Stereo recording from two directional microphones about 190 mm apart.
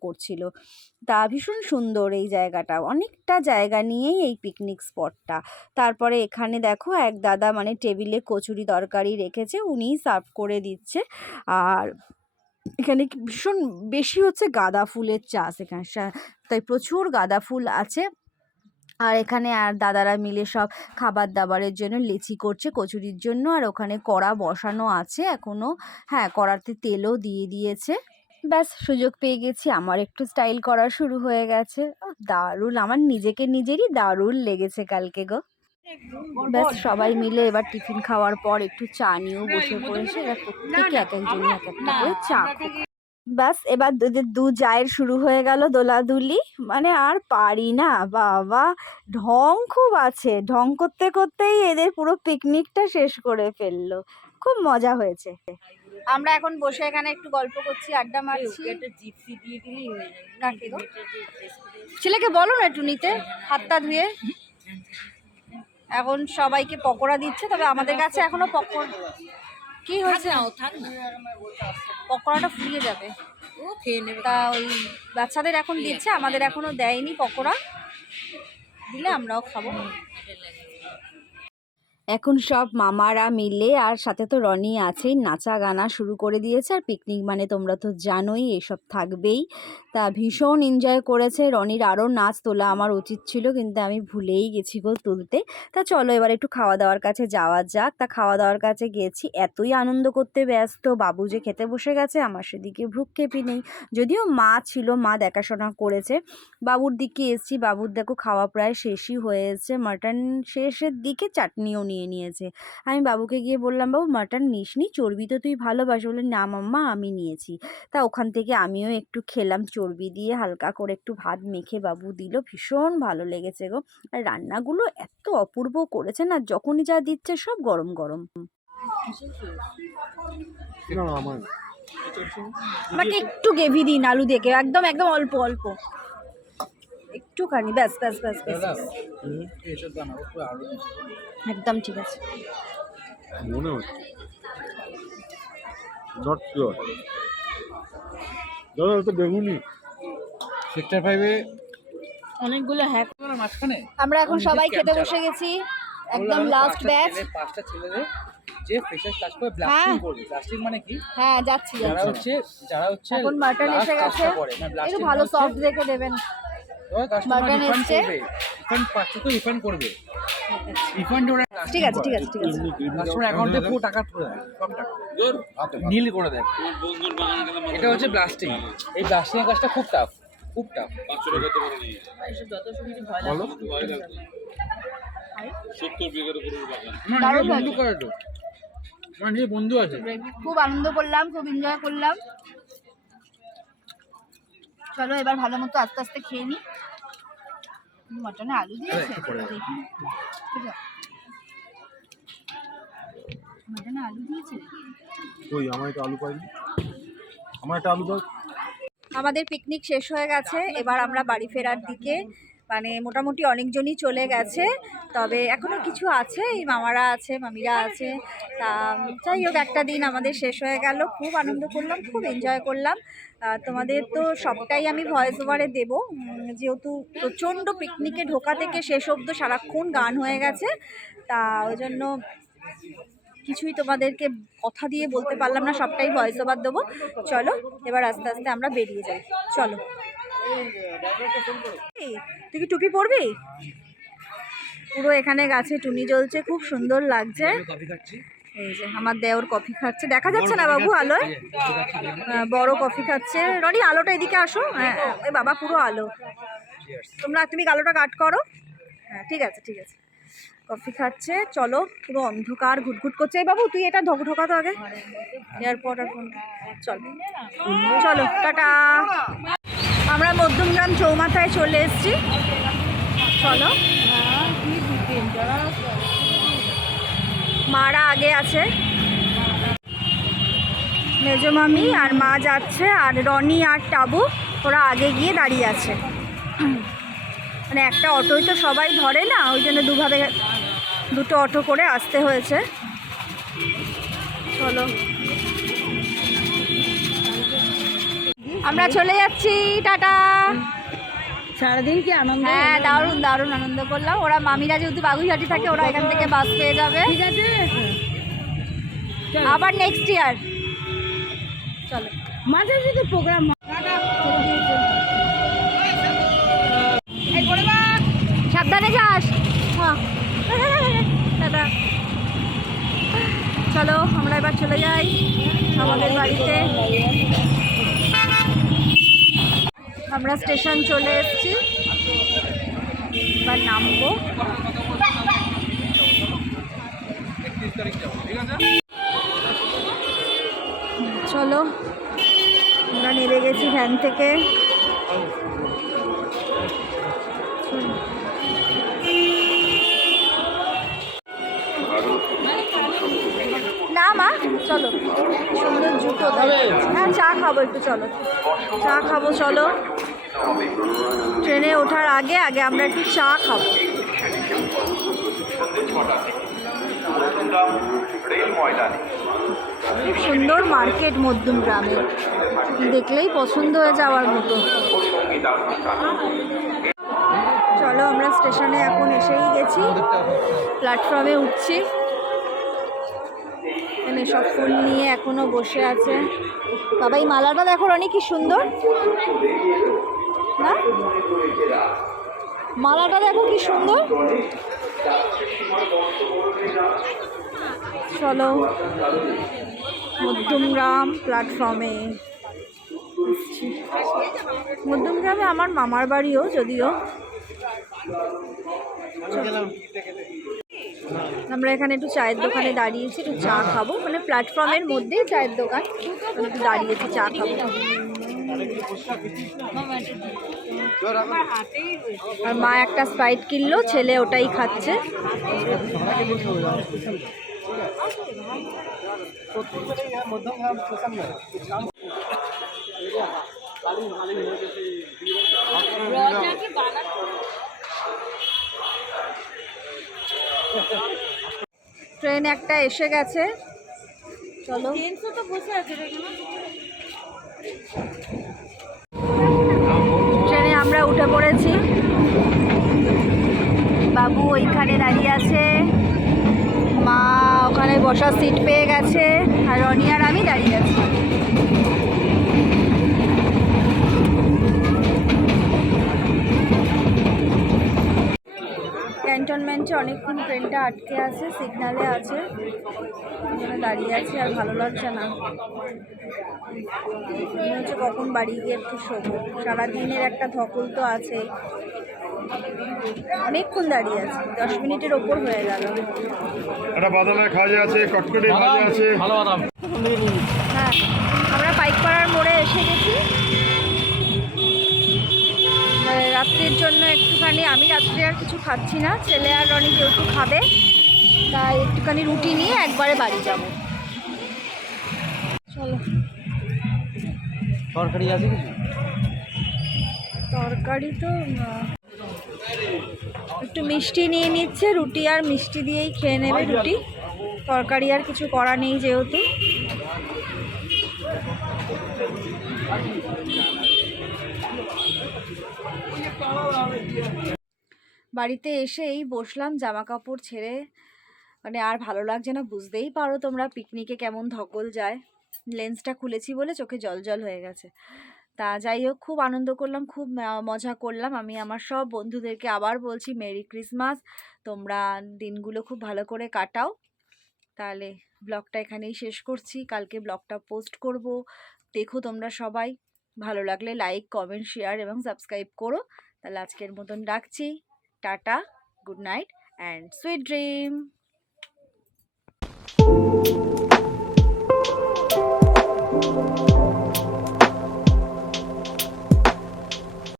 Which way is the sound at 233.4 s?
Centre (ahead or behind).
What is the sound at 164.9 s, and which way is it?
A woman's voice, 15° right (ahead or behind).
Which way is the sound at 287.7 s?
5° right (ahead or behind).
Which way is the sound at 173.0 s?
15° left (ahead or behind).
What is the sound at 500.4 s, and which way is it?
A woman's voice, 10° right (ahead or behind).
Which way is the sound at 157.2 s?
10° left (ahead or behind).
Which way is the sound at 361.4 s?
5° right (ahead or behind).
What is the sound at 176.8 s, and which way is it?
Speech, 40° left (ahead or behind).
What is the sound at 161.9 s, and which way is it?
Speech, 20° left (ahead or behind).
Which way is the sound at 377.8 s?
15° right (ahead or behind).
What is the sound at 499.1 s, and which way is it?
Vehicle, 5° right (ahead or behind).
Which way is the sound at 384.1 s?
10° right (ahead or behind).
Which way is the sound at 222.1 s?
Centre (ahead or behind).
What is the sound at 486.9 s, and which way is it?
Speech, 60° right (ahead or behind).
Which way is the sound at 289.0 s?
10° right (ahead or behind).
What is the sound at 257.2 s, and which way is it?
Speech, 5° right (ahead or behind).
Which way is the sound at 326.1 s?
10° right (ahead or behind).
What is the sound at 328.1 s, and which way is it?
Vehicle, 10° left (ahead or behind).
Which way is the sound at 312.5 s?
50° left (ahead or behind).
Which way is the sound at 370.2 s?
10° right (ahead or behind).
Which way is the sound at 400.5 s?
Centre (ahead or behind).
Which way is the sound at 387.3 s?
20° right (ahead or behind).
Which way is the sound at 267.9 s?
5° right (ahead or behind).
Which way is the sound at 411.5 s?
10° right (ahead or behind).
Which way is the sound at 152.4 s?
35° right (ahead or behind).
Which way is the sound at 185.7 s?
45° left (ahead or behind).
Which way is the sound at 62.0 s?
25° right (ahead or behind).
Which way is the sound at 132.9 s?
Centre (ahead or behind).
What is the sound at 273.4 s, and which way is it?
Speech, centre (ahead or behind).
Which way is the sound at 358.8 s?
5° right (ahead or behind).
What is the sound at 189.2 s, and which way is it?
A man's voice, 60° left (ahead or behind).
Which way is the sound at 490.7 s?
15° right (ahead or behind).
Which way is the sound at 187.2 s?
15° right (ahead or behind).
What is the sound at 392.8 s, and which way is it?
A woman's voice, 30° right (ahead or behind).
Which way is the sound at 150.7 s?
50° left (ahead or behind).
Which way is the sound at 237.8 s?
5° right (ahead or behind).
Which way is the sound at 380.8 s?
5° right (ahead or behind).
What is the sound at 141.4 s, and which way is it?
A woman's voice, centre (ahead or behind).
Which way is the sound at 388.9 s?
65° right (ahead or behind).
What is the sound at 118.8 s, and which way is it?
Speech, 20° left (ahead or behind).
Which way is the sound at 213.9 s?
15° right (ahead or behind).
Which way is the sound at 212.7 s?
10° right (ahead or behind).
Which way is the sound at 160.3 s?
15° left (ahead or behind).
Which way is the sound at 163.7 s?
20° left (ahead or behind).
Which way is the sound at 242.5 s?
15° right (ahead or behind).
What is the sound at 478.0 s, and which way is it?
Speech, 10° right (ahead or behind).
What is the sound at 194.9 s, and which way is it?
A man's voice, 5° right (ahead or behind).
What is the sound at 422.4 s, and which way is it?
A woman's voice, 5° right (ahead or behind).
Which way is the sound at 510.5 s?
Centre (ahead or behind).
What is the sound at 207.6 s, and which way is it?
Speech, 10° left (ahead or behind).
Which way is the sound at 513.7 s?
Centre (ahead or behind).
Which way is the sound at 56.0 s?
Centre (ahead or behind).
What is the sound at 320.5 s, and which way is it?
Vehicle, 10° right (ahead or behind).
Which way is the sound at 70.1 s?
45° right (ahead or behind).